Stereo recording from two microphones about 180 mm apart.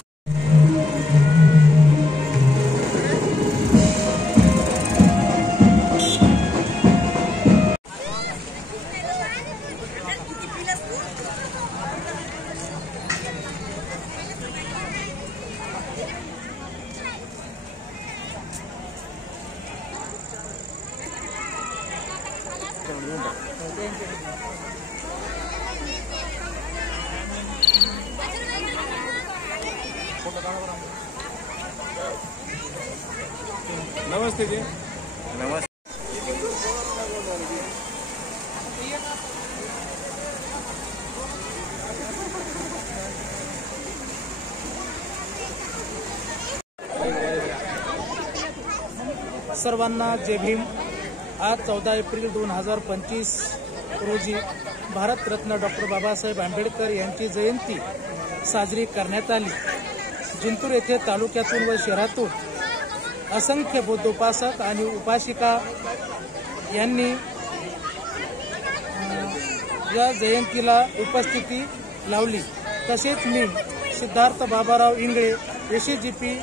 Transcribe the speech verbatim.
नमस्ते जी। नमस्ते। सर्वांना जय भीम। आज चौदा एप्रिल दोन हजार पंचवीस रोजी भारतरत्न डॉक्टर बाबासाहेब आंबेडकर यांची जयंती साजरी करण्यात आली। जिंतूर येथे तालुक्यातून व शहरातून असंख्य बौद्धोपासक आणि उपासिका यांनी या जयंतीला उपस्थिती लावली। तसेच मी सिद्धार्थ बाबाराव इंगळे एसीजीपी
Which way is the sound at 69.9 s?
10° right (ahead or behind).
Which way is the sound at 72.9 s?
15° right (ahead or behind).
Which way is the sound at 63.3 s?
10° right (ahead or behind).